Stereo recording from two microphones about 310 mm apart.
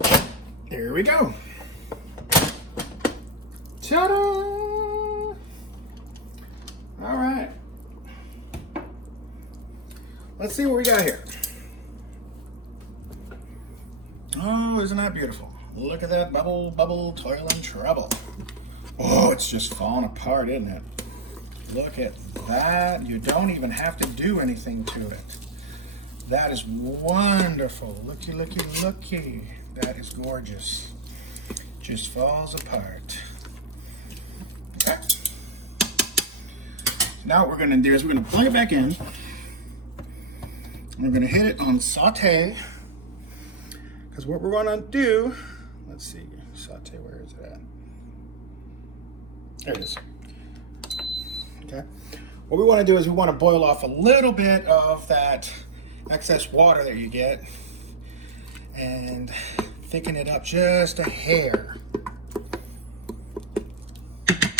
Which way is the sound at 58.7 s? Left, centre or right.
Right.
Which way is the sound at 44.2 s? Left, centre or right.
Centre.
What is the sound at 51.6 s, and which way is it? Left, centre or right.
Speech, centre.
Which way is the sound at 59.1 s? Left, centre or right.
Right.